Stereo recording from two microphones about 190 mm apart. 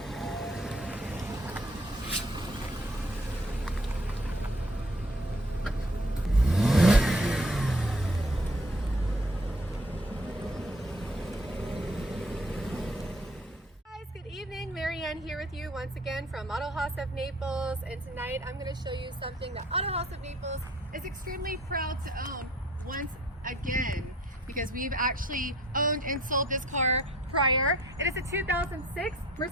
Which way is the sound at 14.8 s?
Centre (ahead or behind).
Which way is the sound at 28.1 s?
15° right (ahead or behind).